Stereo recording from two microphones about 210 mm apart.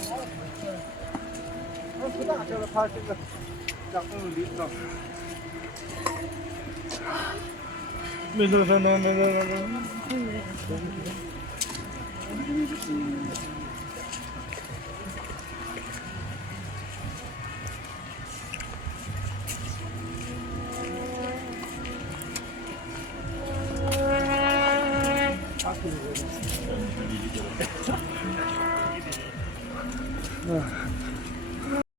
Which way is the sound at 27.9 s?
55° right (ahead or behind).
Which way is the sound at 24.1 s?
45° right (ahead or behind).